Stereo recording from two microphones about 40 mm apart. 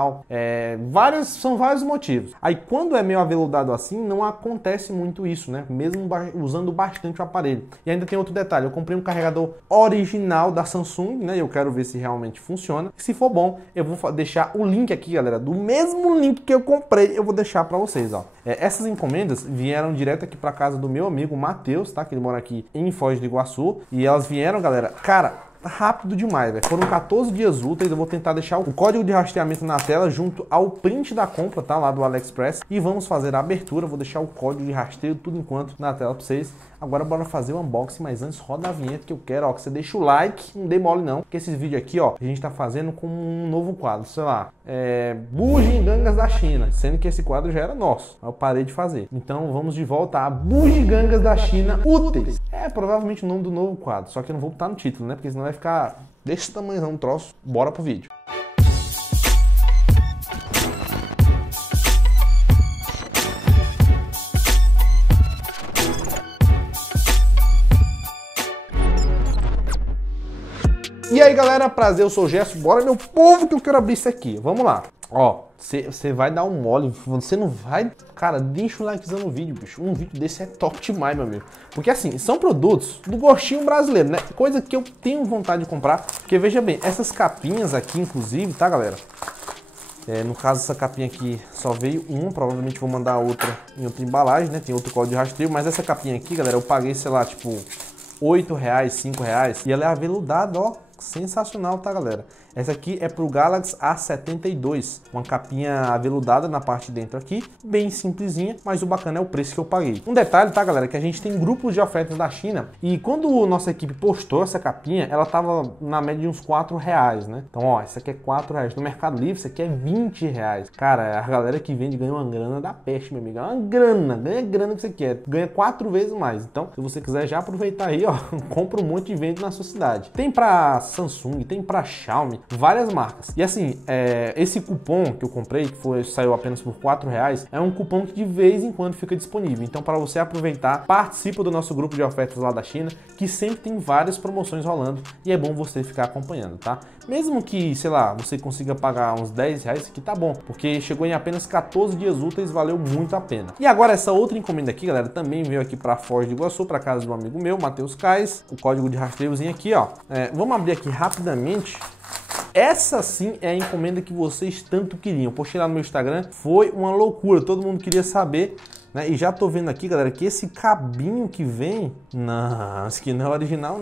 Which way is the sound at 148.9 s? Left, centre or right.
Right.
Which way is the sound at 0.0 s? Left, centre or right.
Right.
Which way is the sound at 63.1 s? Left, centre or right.
Centre.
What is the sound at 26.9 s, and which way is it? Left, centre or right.
Speech, right.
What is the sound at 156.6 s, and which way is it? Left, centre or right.
Speech, centre.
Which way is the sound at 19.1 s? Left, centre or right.
Right.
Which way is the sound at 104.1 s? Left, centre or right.
Centre.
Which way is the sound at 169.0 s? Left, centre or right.
Right.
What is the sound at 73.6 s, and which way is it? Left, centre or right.
Speech, centre.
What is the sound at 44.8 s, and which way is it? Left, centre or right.
Speech, right.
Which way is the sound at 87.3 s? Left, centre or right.
Right.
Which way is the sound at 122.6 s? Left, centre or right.
Right.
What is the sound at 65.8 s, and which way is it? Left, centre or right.
Music, centre.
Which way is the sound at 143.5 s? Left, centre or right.
Centre.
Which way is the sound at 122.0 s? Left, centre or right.
Right.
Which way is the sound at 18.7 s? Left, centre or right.
Right.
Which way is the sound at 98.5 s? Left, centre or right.
Centre.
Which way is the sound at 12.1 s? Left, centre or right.
Right.